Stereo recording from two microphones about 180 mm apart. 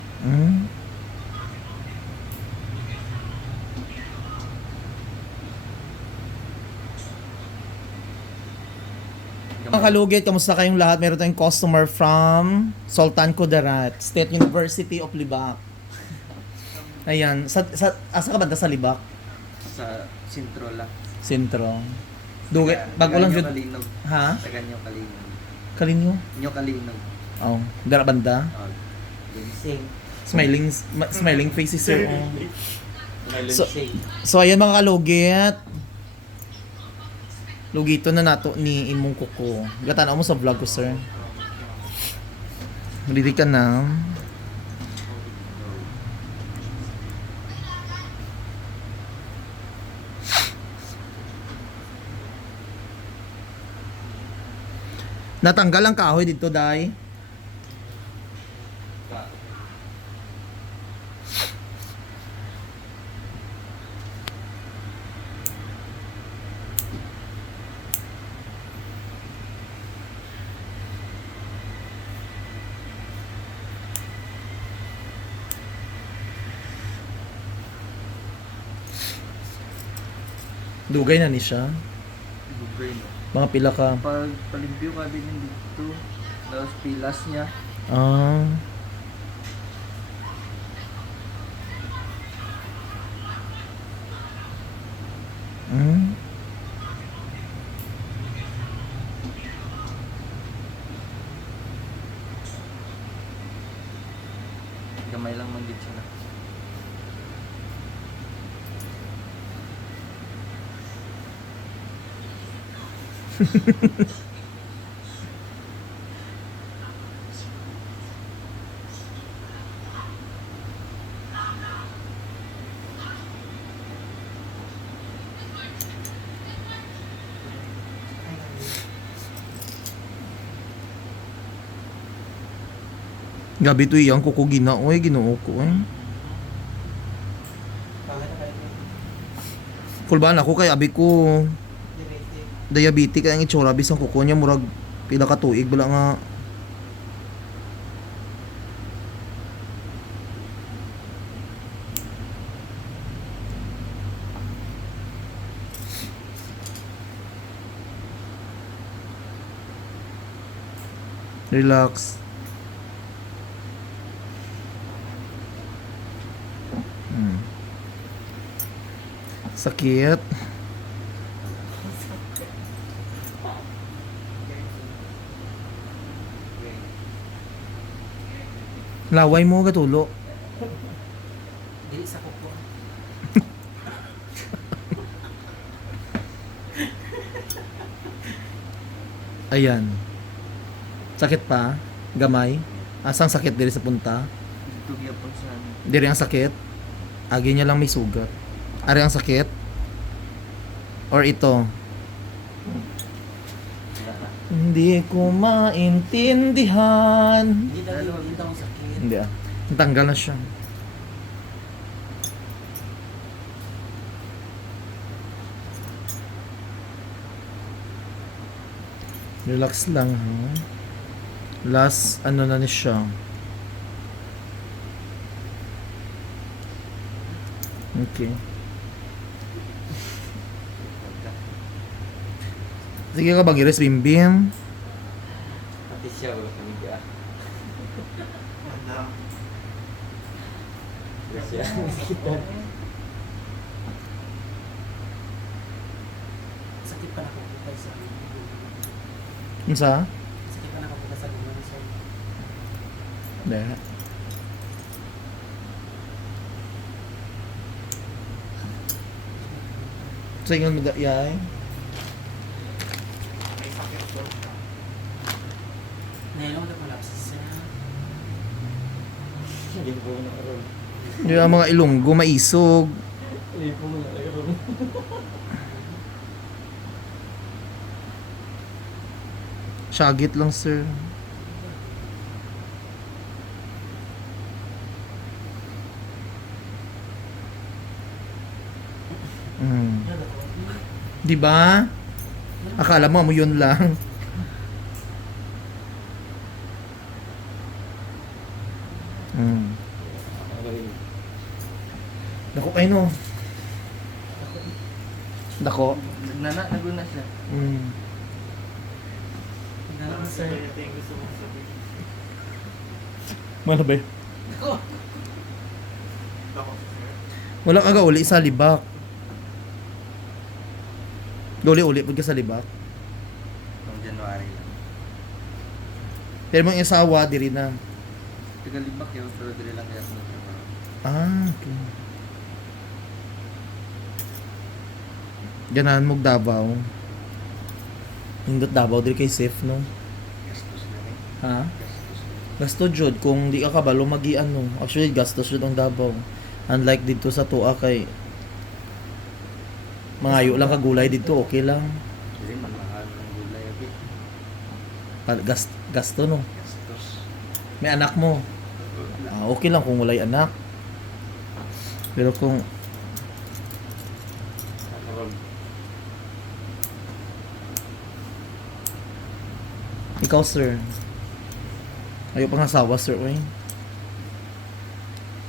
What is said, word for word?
Hmm? Mga kalugit, kamusta kayong lahat? Meron tayong customer from Sultan Kudarat, State University of Libak. Ayan, sa, sa, asa ka ba sa Libak? Sa Sintro lang. Sintro. Dugi, bago lang jud. Ha? Taganyo Kalinog. Kalinyo? Nyo Kalinog. Oh, dara banda? Oh. Sing. Smiling smiling face si sir. Oh. So, so ayan mga kalugit. Lugito na nato ni imong kuko. Gatanaw mo sa vlog ko, sir. Ready ka na. Natanggal ang kahoy dito, Day. Dugay na ni siya. Dugay na. Mga pila ka. Pag palimpyo ka din dito. Tapos pilas niya. Ah. Hmm. Gamay lang man dito na. Gabi to iyang kuko ginao eh, ginoo ko eh. Kulbaan ako kay abi ko diabetic ang itsura bisang kuko niya murag pila ka tuig bala nga relax. Hmm. Sakit. Laway mo gatulo. Dili sa kuko. Ayan. Sakit pa? Gamay? Asang sakit diri sa punta? Diri ang sakit? Agi niya lang may sugat. Ari ang sakit? Or ito? Hindi ko maintindihan. Hindi na dito ang sakit. Hindi ah. Tanggal na siya. Relax lang ha. Last ano na ni siya. Okay. Sige ka bag-iris bim-bim. Pati siya wala kami ka. Siya. Sakit pa na ko kay sa. Unsa? Sakit pa na ko kay sa gumawa sa. Deh. Sige mo da yay. Ngayon na pala sa. Hindi ko na karon. Yung mga ilonggo maisog. Hindi po na karon. Syagit lang sir. Mm. Di ba? Akala mo mo yun lang. Mm. Dako ay no. Dako. Nana naguna siya. Mm. Nana sir. Mana ba? Dako. Dako. Wala ka uli sa libak. Uli-uli pud ka sa libak. Noong January lang. Pero mong isawa diri na. Taga libak yun, pero diri lang kaya sa trabaho. Ah, okay. Ganahan mo Davao. Hindot Davao diri kay safe no. Gastos na eh. Ha? Gastos. Gastos jud kung di ka kabalo magi ano. Actually gastos jud ang Davao. Unlike dito sa Tua kay mangayo lang kagulay dito, okay lang. Kasi man mahal ng gulay abi. Gast gasto no. Gastos. May anak mo. Ah, okay lang kung walay anak. Pero kung ikaw sir, ayaw pang asawa sir, oy.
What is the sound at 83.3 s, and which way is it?
Speech, 60° left (ahead or behind).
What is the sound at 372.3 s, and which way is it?
Speech, 55° left (ahead or behind).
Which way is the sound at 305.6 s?
25° left (ahead or behind).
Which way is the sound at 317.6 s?
65° left (ahead or behind).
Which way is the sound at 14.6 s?
40° left (ahead or behind).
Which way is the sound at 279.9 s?
65° left (ahead or behind).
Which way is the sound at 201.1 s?
75° left (ahead or behind).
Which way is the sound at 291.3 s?
65° left (ahead or behind).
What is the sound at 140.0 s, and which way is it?
Speech, 75° left (ahead or behind).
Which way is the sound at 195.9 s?
65° left (ahead or behind).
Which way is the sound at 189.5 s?
70° left (ahead or behind).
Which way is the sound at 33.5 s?
40° left (ahead or behind).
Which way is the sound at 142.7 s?
75° left (ahead or behind).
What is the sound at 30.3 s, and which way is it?
Speech, 65° left (ahead or behind).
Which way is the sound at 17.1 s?
55° left (ahead or behind).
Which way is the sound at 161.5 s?
70° left (ahead or behind).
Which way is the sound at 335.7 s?
60° left (ahead or behind).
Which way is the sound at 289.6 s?
55° left (ahead or behind).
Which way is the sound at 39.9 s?
50° left (ahead or behind).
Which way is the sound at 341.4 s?
60° left (ahead or behind).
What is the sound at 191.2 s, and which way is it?
A man's voice, 65° left (ahead or behind).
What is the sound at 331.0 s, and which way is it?
Speech, 60° left (ahead or behind).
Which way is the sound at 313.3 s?
40° left (ahead or behind).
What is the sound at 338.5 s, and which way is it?
Speech, 50° left (ahead or behind).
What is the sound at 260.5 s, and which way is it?
Speech, 70° left (ahead or behind).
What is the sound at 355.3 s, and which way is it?
Speech, 55° left (ahead or behind).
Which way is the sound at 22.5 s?
65° left (ahead or behind).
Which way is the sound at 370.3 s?
65° left (ahead or behind).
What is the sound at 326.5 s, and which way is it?
A man's voice, 55° left (ahead or behind).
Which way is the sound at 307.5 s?
45° left (ahead or behind).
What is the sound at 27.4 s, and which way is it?
Speech, 55° left (ahead or behind).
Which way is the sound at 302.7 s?
70° left (ahead or behind).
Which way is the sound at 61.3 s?
75° left (ahead or behind).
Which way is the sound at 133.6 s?
75° left (ahead or behind).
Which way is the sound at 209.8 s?
60° left (ahead or behind).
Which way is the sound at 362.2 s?
60° left (ahead or behind).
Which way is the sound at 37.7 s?
55° left (ahead or behind).